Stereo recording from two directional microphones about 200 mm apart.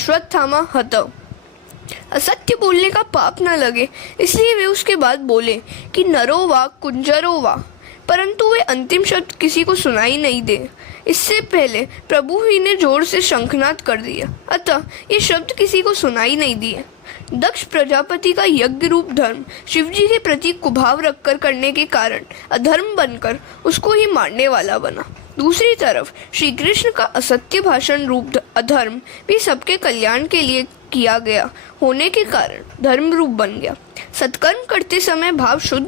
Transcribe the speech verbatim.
श्रद्धामा હતો। असत्य बोलने का पाप न लगे इसलिए वे उसके बाद बोले कि नरो वा कुंजरो वा, परंतु वे अंतिम शब्द किसी को सुनाई नहीं दे। इससे पहले प्रभु ही ने जोर से शंखनाद कर दिया, अतः ये शब्द किसी को सुनाई नहीं दिए। दक्ष प्रजापति का यज्ञ रूप धर्म शिवजी के प्रति कुभाव रखकर करने के कारण अधर्म बनकर उसको ही मारने वाला बना। दूसरी तरफ श्री कृष्ण का असत्य भाषण रूप अधर्म भी सबके कल्याण के लिए किया गया होने के कारण धर्म रूप बन गया। सत्कर्म करते समय भाव शुद्ध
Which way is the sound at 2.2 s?
55° left (ahead or behind).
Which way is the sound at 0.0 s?
55° left (ahead or behind).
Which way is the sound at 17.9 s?
50° left (ahead or behind).